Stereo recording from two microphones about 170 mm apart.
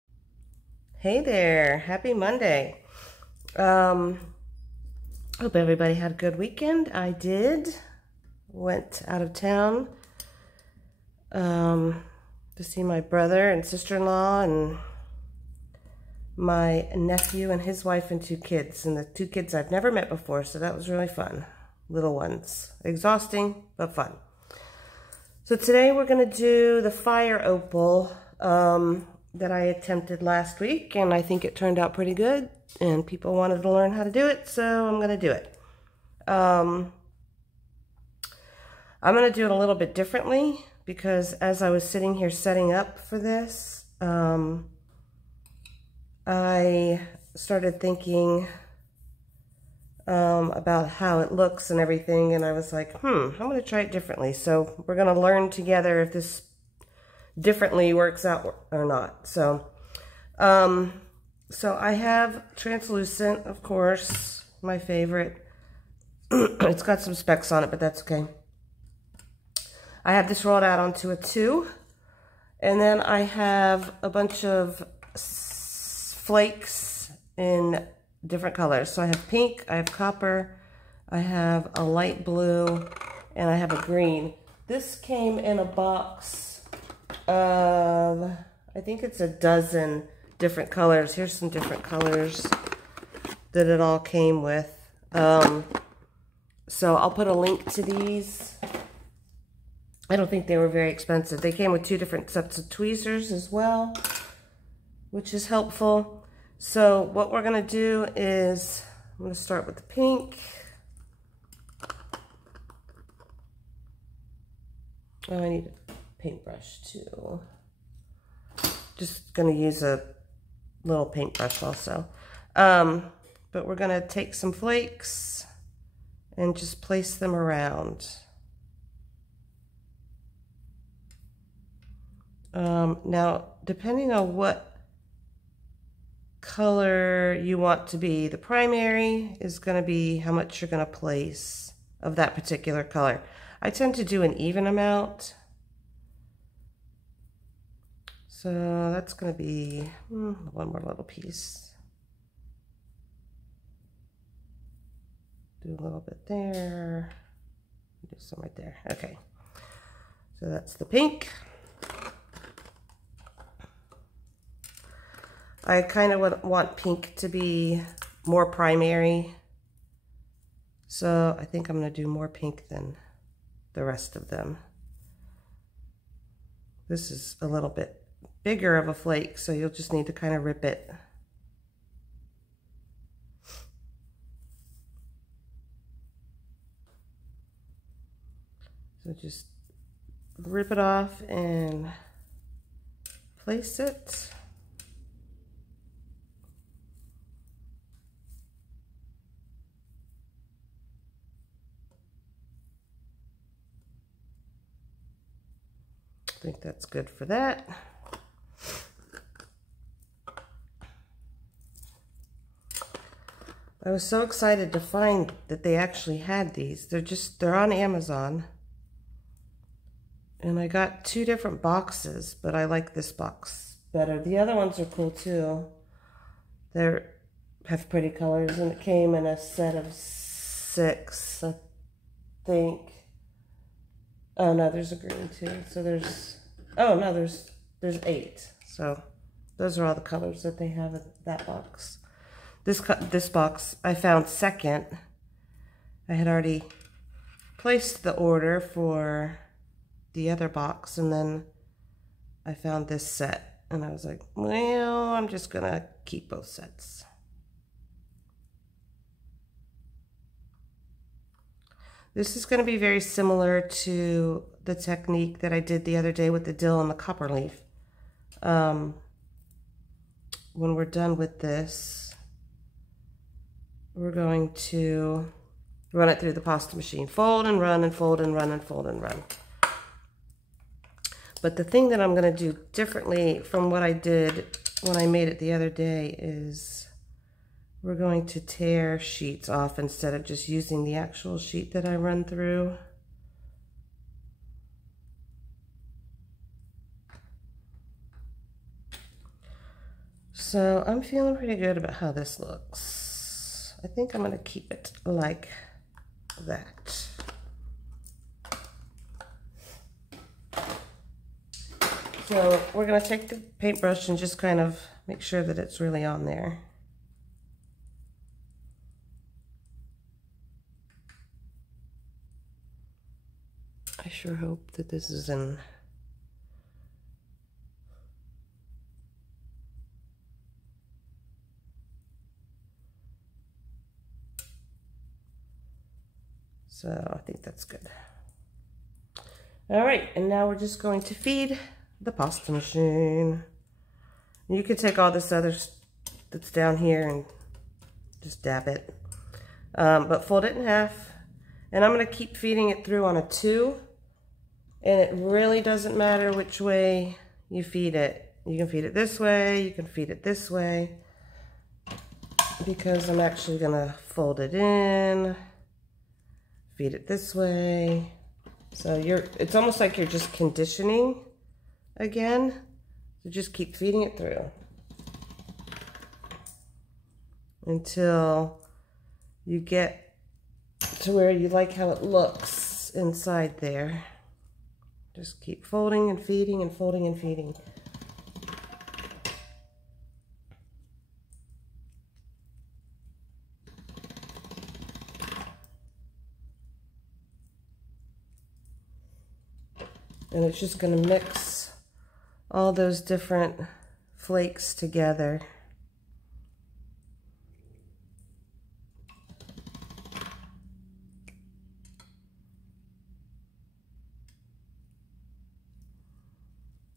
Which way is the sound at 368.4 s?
40° left (ahead or behind).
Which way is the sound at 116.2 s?
20° right (ahead or behind).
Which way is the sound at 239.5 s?
20° left (ahead or behind).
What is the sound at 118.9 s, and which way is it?
Speech, 10° left (ahead or behind).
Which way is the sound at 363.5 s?
15° left (ahead or behind).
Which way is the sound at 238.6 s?
5° left (ahead or behind).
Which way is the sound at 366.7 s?
5° left (ahead or behind).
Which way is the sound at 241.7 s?
Centre (ahead or behind).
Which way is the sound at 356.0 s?
20° left (ahead or behind).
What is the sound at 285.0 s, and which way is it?
Speech, 5° left (ahead or behind).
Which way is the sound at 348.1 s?
15° left (ahead or behind).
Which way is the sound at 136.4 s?
Centre (ahead or behind).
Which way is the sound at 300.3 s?
5° left (ahead or behind).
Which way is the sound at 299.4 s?
5° left (ahead or behind).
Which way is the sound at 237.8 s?
20° right (ahead or behind).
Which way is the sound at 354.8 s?
40° left (ahead or behind).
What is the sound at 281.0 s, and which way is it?
Speech, 5° left (ahead or behind).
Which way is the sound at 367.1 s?
20° left (ahead or behind).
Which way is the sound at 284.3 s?
15° left (ahead or behind).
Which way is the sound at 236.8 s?
Centre (ahead or behind).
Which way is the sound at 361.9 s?
40° left (ahead or behind).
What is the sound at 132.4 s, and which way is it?
Speech, centre (ahead or behind).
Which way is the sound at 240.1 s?
5° right (ahead or behind).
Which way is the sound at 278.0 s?
Centre (ahead or behind).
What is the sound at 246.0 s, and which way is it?
Speech, 5° left (ahead or behind).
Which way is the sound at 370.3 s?
30° left (ahead or behind).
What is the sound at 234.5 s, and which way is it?
Speech, 5° left (ahead or behind).